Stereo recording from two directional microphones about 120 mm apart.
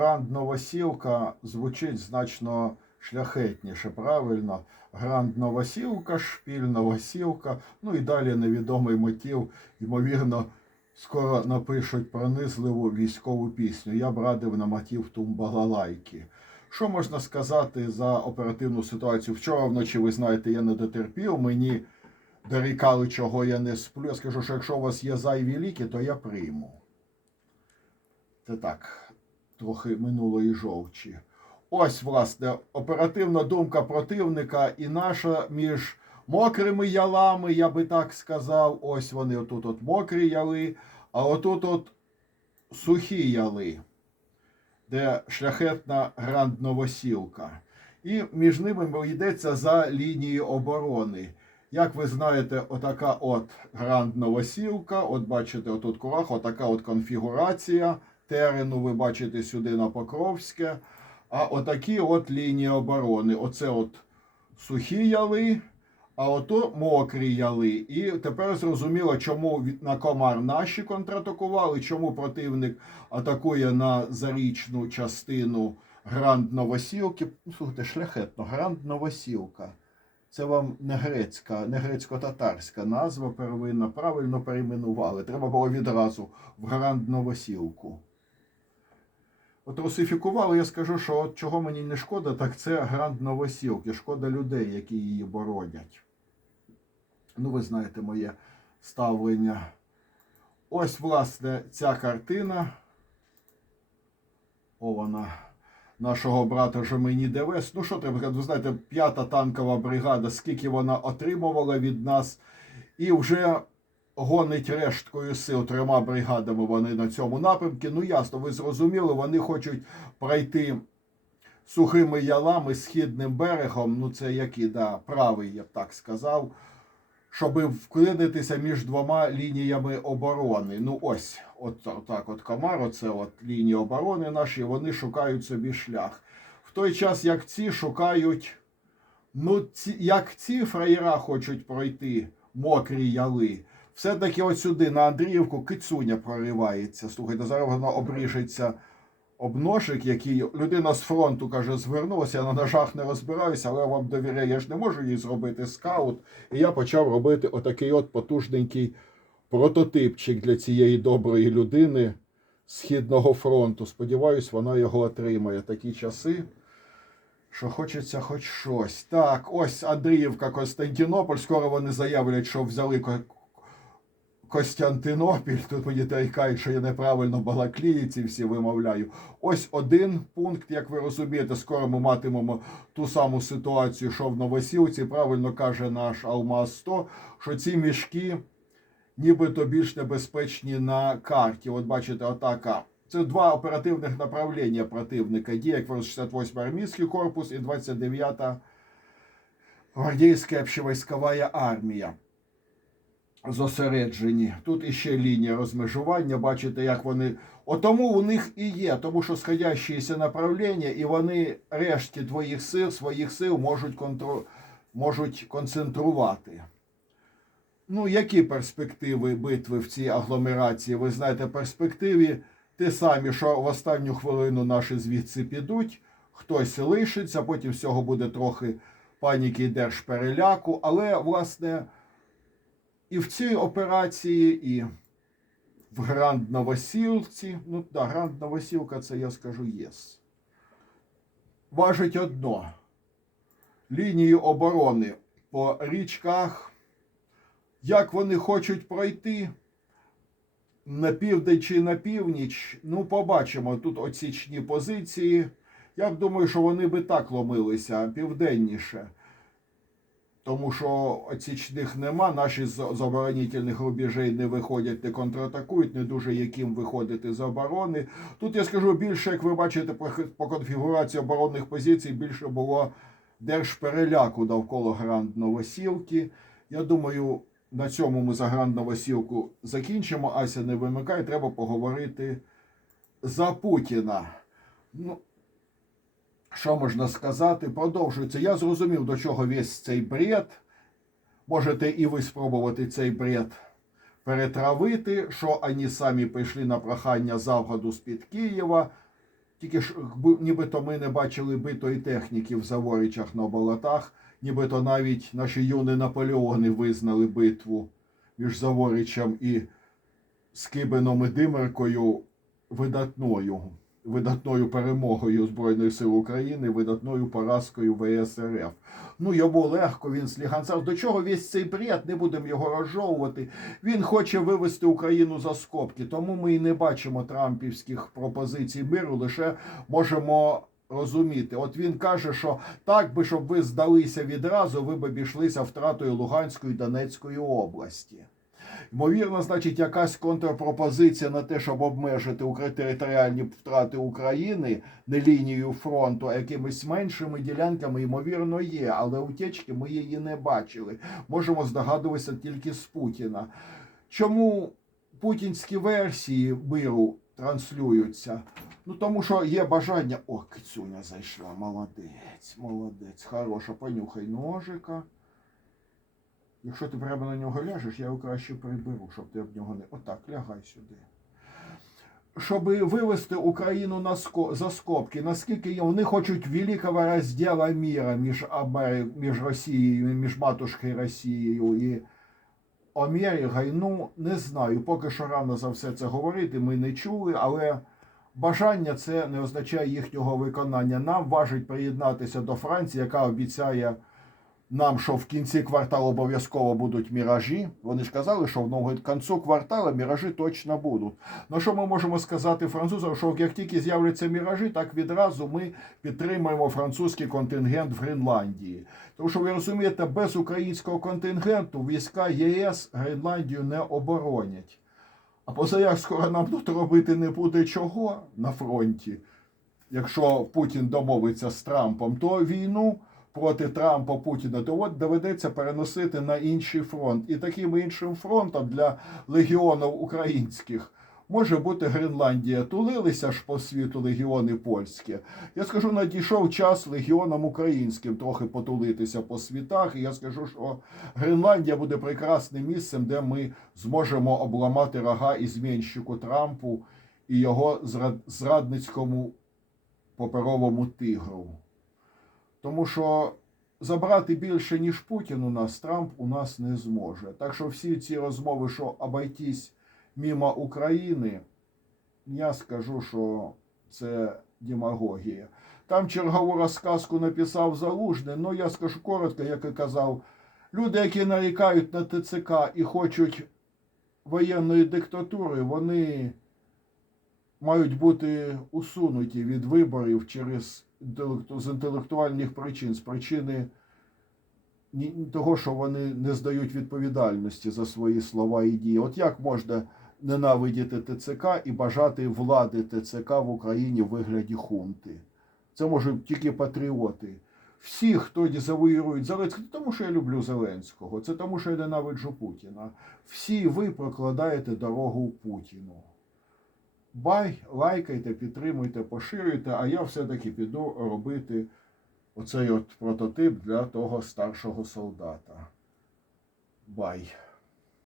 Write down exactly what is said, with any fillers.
Гранд Новосілка звучить значно шляхетніше, правильно? Гранд Новосілка, шпіль Новосілка, ну і далі невідомий мотив, ймовірно, скоро напишуть пронизливу військову пісню. Я б радив на мотив тумбалалайки. Що можна сказати за оперативну ситуацію? Вчора вночі, ви знаєте, я не дотерпів, мені дорікали, чого я не сплю. Я скажу, що якщо у вас є зайві ліки, то я прийму. Це так, трохи минулої жовчі. Ось, власне, оперативна думка противника і наша між мокрими ялами, я би так сказав. Ось вони, отут от мокрі яли, а отут от сухі яли, де шляхетна Гранд Новосілка. І між ними йдеться за лінією оборони. Як ви знаєте, отака от Гранд Новосілка, от бачите, отут Курах, отака от конфігурація терену, ви бачите сюди на Покровське. А отакі от лінії оборони. Оце от сухі яли, а ото мокрі яли. І тепер зрозуміло, чому на Комар наші контратакували, чому противник атакує на зарічну частину Гранд Новосілки. Слухайте, шляхетно, Гранд Новосілка. Це вам не грецька, не грецько-татарська назва первинна. Правильно перейменували. Треба було відразу в Гранд Новосілку. От русифікували, я скажу, що от чого мені не шкода, так це Гранд Новосілки. Шкода людей, які її боронять. Ну, ви знаєте моє ставлення. Ось, власне, ця картина. О, вона. Нашого брата Жемені Девес. Ну, що треба сказати, ви знаєте, п'ята танкова бригада, скільки вона отримувала від нас. І вже гонить решткою сил, трьома бригадами вони на цьому напрямку. Ну, ясно, ви зрозуміли, вони хочуть пройти сухими ялами, східним берегом, ну, це який, да, правий, я б так сказав, щоб вклинитися між двома лініями оборони. Ну, ось, от, от так от Комар, оце от лінії оборони наші, вони шукають собі шлях. В той час, як ці шукають, ну, ці, як ці фраєра хочуть пройти мокрі яли, все-таки от сюди, на Андріївку, кицуня проривається. Слухайте, зараз вона обріжеться об ножик, який людина з фронту, каже, звернулася, я на ножах не розбираюся, але я вам довіряю, я ж не можу їй зробити скаут. І я почав робити отакий от потужненький прототипчик для цієї доброї людини Східного фронту. Сподіваюсь, вона його отримає. Такі часи, що хочеться хоч щось. Так, ось Андріївка, Константинополь, скоро вони заявлять, що взяли Костянтинопіль, тут мені тарікають, що я неправильно балакліїці всі вимовляю. Ось один пункт, як ви розумієте, скоро ми матимемо ту саму ситуацію, що в Новосілці, правильно каже наш Алмаз сто, що ці мішки нібито більш небезпечні на карті. От бачите, атака. Це два оперативних направлення противника. Діє, як шістдесят восьмий армійський корпус і двадцять дев'ята гвардійська общевойськова армія. Зосереджені. Тут іще лінія розмежування, бачите, як вони... Отому у них і є, тому що сходящіся направлення, і вони рештки твоїх сил, своїх сил можуть, контру... можуть концентрувати. Ну, які перспективи битви в цій агломерації? Ви знаєте, перспективи ті самі, що в останню хвилину наші звідси підуть, хтось лишиться, потім всього буде трохи паніки і держпереляку, але, власне, і в цій операції, і в Гранд Новосілці, ну так, Гранд Новосілка, це я скажу єс. Важить одно. Лінії оборони по річках, як вони хочуть пройти на південь чи на північ, ну побачимо, тут отсічні позиції. Я думаю, що вони би так ломилися, південніше. Тому що оцічних нема, наші з оборонительних рубежей не виходять, не контратакують, не дуже яким виходити з оборони. Тут я скажу більше, як ви бачите, по конфігурації оборонних позицій більше було держпереляку довкола Гранд Новосілки. Я думаю, на цьому ми за Гранд Новосілку закінчимо. Ася, не вимикай, треба поговорити за Путіна. Ну, що можна сказати? Продовжується. Я зрозумів, до чого весь цей бред. Можете і ви спробувати цей бред перетравити, що вони самі прийшли на прохання Завгоду з-під Києва. Тільки ж, нібито ми не бачили битої техніки в Заворичах на болотах, нібито навіть наші юні Наполеони визнали битву між Заворичем і Скибином і Димиркою видатною. видатною перемогою Збройних сил України, видатною поразкою В С Р Ф. Ну, йому легко, він сліганцав. До чого весь цей бред, не будемо його розжовувати. Він хоче вивести Україну за скобки, тому ми і не бачимо трампівських пропозицій миру, лише можемо розуміти. От він каже, що так би, щоб ви здалися відразу, ви б обійшлися втратою Луганської і Донецької області. Ймовірно, значить, якась контрпропозиція на те, щоб обмежити територіальні втрати України не лінією фронту, а якимись меншими ділянками, ймовірно, є. Але утечки ми її не бачили. Можемо здогадуватися тільки з Путіна. Чому путінські версії миру транслюються? Ну, тому що є бажання... О, кицюня зайшла, молодець, молодець, хороша, понюхай ножика. Якщо ти прямо на нього ляжеш, я його краще приберу, щоб ти об нього не... Отак, лягай сюди. Щоб вивести Україну на ско... за скобки, наскільки вони хочуть великого розділу міра між, Амери... між Росією, між матушкою Росією і Америкою, ну, не знаю. Поки що рано за все це говорити, ми не чули, але бажання це не означає їхнього виконання. Нам важить приєднатися до Франції, яка обіцяє нам, що в кінці кварталу обов'язково будуть міражі. Вони ж казали, що в кінці кварталу міражі точно будуть. Ну що ми можемо сказати французам, що як тільки з'являться міражі, так відразу ми підтримуємо французький контингент в Гренландії. Тому що, ви розумієте, без українського контингенту війська Є С Гренландію не оборонять. А позаяк скоро нам тут робити не буде чого на фронті. Якщо Путін домовиться з Трампом, то війну проти Трампа, Путіна, то от доведеться переносити на інший фронт. І таким іншим фронтом для легіонів українських може бути Гренландія. Тулилися ж по світу легіони польські. Я скажу, надійшов час легіонам українським трохи потулитися по світах. І я скажу, що Гренландія буде прекрасним місцем, де ми зможемо обламати рога і змінщику Трампу і його зрадницькому паперовому тигру. Тому що забрати більше, ніж Путін у нас, Трамп у нас не зможе. Так що всі ці розмови, що обійтись мимо України, я скажу, що це демагогія. Там чергову розказку написав Залужний, ну я скажу коротко, як і казав, люди, які нарікають на Т Ц К і хочуть воєнної диктатури, вони мають бути усунуті від виборів через з інтелектуальних причин, з причини того, що вони не здають відповідальності за свої слова і дії. От як можна ненавидіти Т Ц К і бажати влади Т Ц К в Україні в вигляді хунти? Це можуть тільки патріоти. Всі, хто дезавуюють Зеленського, тому що я люблю Зеленського, це тому, що я ненавиджу Путіна. Всі ви прокладаєте дорогу Путіну. Бай, лайкайте, підтримуйте, поширюйте, а я все-таки піду робити оцей от прототип для того старшого солдата. Бай.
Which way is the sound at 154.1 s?
30° right (ahead or behind).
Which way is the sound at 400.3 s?
30° right (ahead or behind).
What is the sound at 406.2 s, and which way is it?
Speech, 25° right (ahead or behind).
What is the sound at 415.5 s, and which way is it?
Speech, 30° right (ahead or behind).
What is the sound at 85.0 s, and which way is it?
Speech, 35° right (ahead or behind).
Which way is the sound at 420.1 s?
35° right (ahead or behind).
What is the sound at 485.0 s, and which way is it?
A man's voice, 30° right (ahead or behind).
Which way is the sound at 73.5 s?
15° left (ahead or behind).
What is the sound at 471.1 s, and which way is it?
A man's voice, 40° right (ahead or behind).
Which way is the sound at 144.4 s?
30° right (ahead or behind).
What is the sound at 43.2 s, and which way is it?
Speech, 15° left (ahead or behind).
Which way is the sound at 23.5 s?
45° right (ahead or behind).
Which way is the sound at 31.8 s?
45° right (ahead or behind).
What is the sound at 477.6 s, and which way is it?
A man's voice, 35° right (ahead or behind).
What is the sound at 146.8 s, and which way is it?
Speech, 25° right (ahead or behind).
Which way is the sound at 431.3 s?
30° right (ahead or behind).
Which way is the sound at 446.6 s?
30° right (ahead or behind).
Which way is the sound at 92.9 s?
25° right (ahead or behind).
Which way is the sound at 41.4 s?
35° right (ahead or behind).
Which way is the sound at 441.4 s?
30° right (ahead or behind).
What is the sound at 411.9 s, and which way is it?
Speech, 30° right (ahead or behind).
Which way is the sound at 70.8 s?
35° right (ahead or behind).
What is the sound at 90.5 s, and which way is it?
Speech, 15° left (ahead or behind).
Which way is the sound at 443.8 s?
30° right (ahead or behind).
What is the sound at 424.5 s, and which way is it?
Speech, 35° right (ahead or behind).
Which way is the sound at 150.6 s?
25° right (ahead or behind).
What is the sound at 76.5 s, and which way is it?
Speech, 35° right (ahead or behind).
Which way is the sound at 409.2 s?
25° right (ahead or behind).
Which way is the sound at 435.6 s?
30° right (ahead or behind).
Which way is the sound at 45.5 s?
15° left (ahead or behind).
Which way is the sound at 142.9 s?
20° left (ahead or behind).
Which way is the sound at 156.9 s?
50° right (ahead or behind).